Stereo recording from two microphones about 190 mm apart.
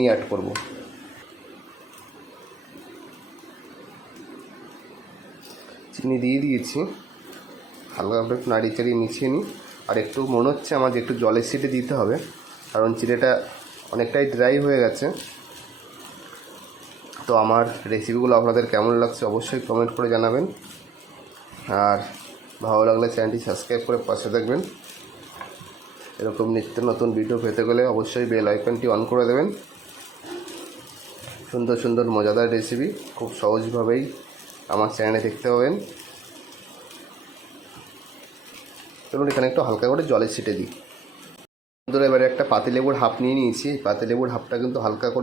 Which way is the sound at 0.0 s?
Centre (ahead or behind).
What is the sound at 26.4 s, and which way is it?
Speech, 15° right (ahead or behind).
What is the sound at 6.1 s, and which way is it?
Speech, 15° right (ahead or behind).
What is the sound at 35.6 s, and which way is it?
Speech, centre (ahead or behind).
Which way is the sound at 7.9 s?
15° right (ahead or behind).